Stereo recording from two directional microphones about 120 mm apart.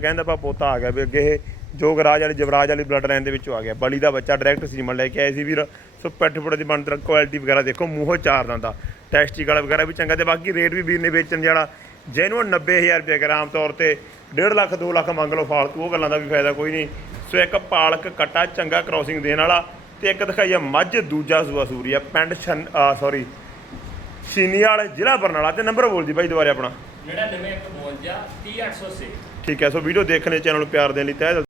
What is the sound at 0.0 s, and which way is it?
A man's voice, 15° left (ahead or behind).